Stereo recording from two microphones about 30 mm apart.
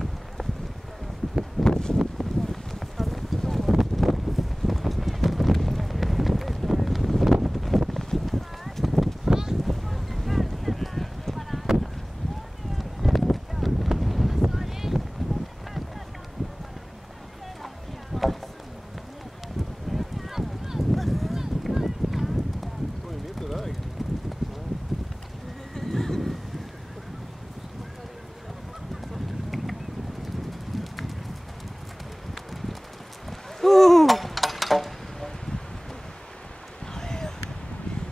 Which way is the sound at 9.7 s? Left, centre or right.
Centre.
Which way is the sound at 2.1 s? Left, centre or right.
Centre.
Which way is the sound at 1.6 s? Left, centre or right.
Left.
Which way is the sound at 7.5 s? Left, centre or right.
Centre.